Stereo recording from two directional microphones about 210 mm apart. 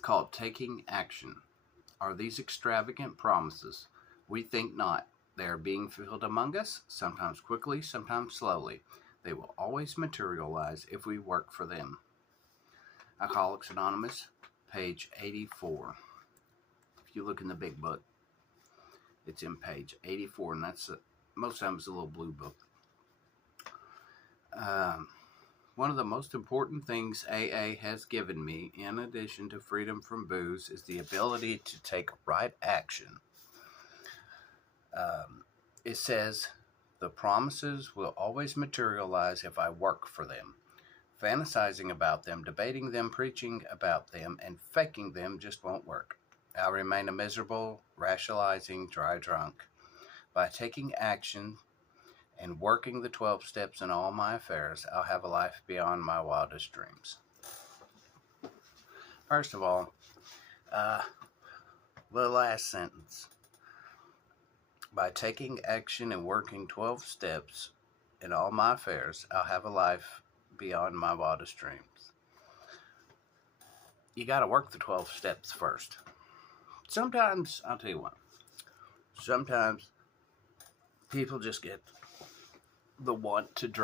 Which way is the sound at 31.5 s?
30° right (ahead or behind).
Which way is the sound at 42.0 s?
35° right (ahead or behind).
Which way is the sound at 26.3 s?
25° right (ahead or behind).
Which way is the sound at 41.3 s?
30° right (ahead or behind).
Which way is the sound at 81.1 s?
25° right (ahead or behind).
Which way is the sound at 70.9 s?
30° right (ahead or behind).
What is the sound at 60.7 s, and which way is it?
Speech, 25° right (ahead or behind).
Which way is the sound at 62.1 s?
25° right (ahead or behind).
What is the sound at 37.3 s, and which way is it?
Speech, 35° right (ahead or behind).